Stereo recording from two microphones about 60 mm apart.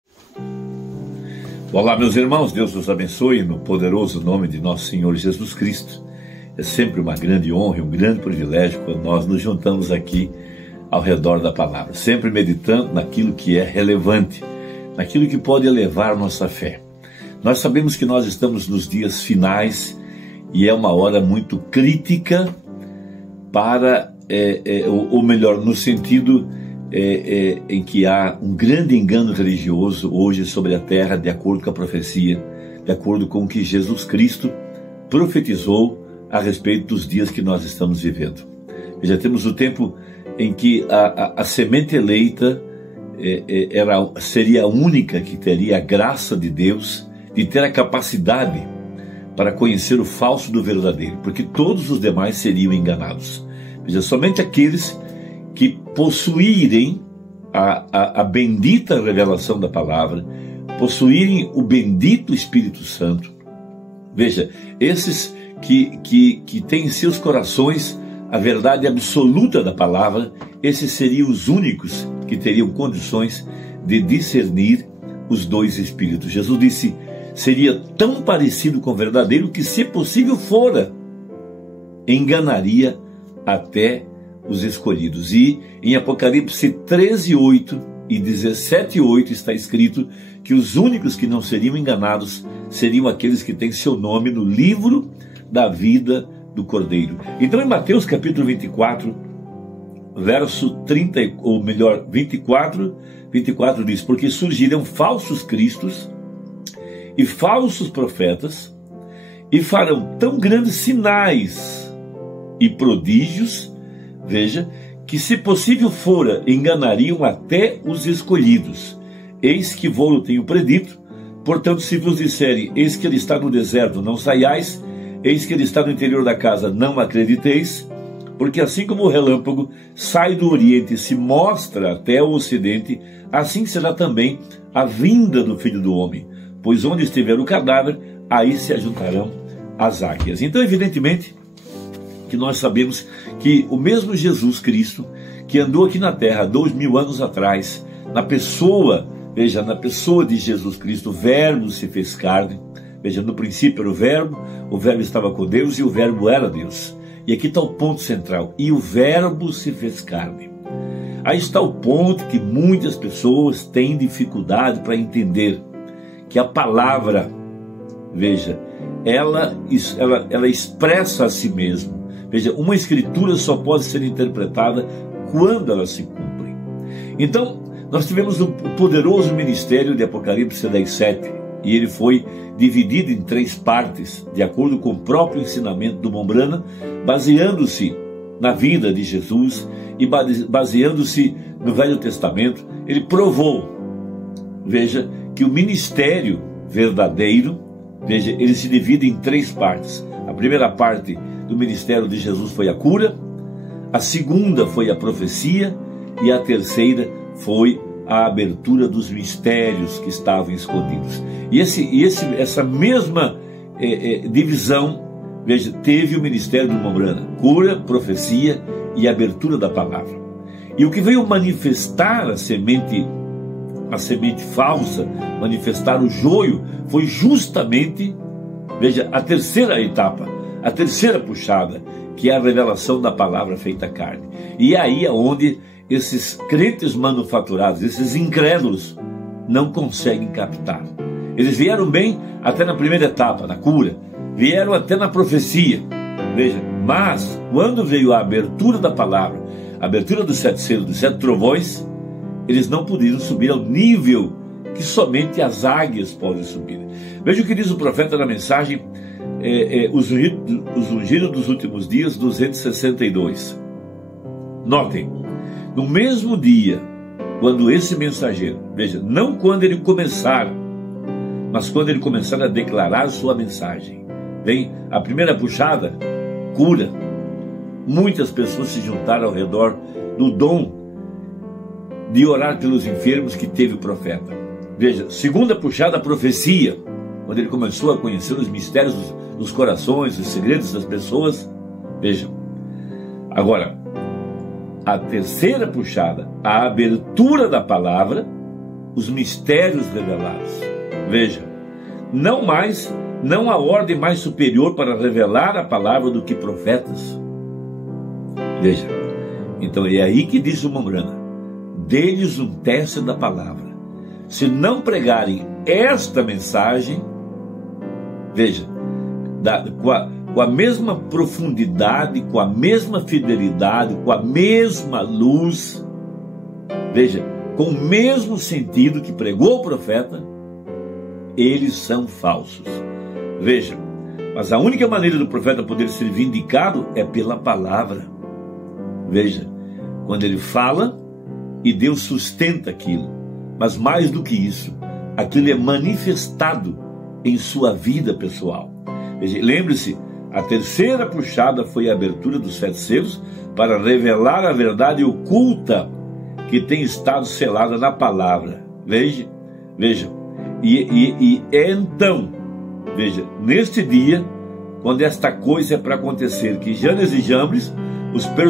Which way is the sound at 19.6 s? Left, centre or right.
Left.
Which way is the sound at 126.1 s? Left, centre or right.
Left.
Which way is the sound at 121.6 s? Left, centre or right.
Left.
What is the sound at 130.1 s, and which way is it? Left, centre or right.
Speech, centre.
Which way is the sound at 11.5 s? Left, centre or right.
Left.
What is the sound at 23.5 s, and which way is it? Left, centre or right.
Speech, left.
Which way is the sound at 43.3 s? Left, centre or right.
Left.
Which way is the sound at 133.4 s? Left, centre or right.
Left.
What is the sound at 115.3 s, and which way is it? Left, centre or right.
Speech, left.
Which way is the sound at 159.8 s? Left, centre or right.
Left.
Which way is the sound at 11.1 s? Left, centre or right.
Left.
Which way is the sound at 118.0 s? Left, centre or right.
Left.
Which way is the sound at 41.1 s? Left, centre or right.
Left.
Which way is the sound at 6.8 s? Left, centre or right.
Left.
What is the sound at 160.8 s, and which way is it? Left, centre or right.
Music, left.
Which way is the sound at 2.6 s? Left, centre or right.
Left.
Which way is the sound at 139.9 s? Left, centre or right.
Left.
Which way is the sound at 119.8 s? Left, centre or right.
Left.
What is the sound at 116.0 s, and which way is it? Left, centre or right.
Speech, left.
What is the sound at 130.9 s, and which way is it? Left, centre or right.
A man's voice, left.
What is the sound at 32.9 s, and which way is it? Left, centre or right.
Speech, left.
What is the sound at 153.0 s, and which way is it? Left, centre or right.
Speech, left.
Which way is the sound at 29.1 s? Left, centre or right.
Left.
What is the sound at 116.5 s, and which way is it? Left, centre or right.
Speech, centre.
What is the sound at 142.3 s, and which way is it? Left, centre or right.
Speech, left.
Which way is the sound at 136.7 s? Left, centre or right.
Centre.